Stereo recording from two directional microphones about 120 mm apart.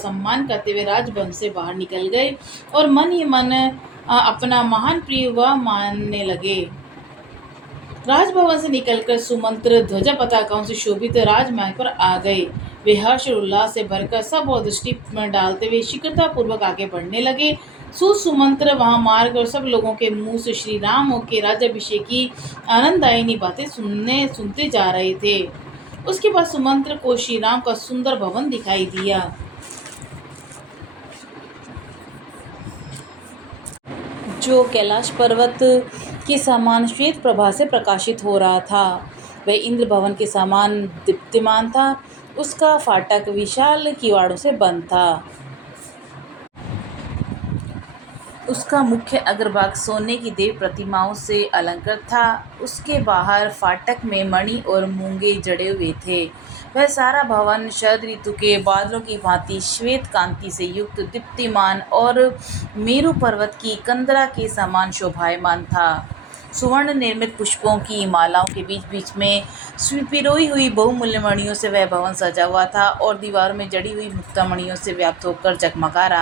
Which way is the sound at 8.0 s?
50° right (ahead or behind).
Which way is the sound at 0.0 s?
50° right (ahead or behind).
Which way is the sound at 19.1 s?
50° right (ahead or behind).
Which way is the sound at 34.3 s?
40° right (ahead or behind).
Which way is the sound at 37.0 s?
35° right (ahead or behind).